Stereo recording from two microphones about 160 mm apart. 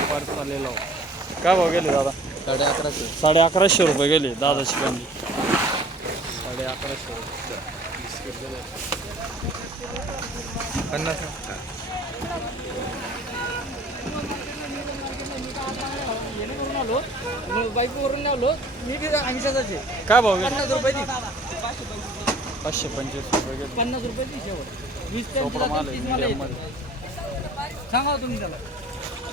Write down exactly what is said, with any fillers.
चाललेला काय भाव गेले दादा? साडे अकराशे साडे अकराशे रुपये गेले दादाची कांदी. साडे अकराशे रुपये पन्नास. बाईकवरून लावलो मी बी ऐंशीचाच आहे. काय भाव? पन्नास रुपये ती पाचशे पंचवीस रुपये गेले. पन्नास रुपये ती शेवट वीस माल सांगा तुम्ही त्याला.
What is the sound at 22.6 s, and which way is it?
Speech, 20° left (ahead or behind).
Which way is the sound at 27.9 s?
85° left.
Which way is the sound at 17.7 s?
40° left (ahead or behind).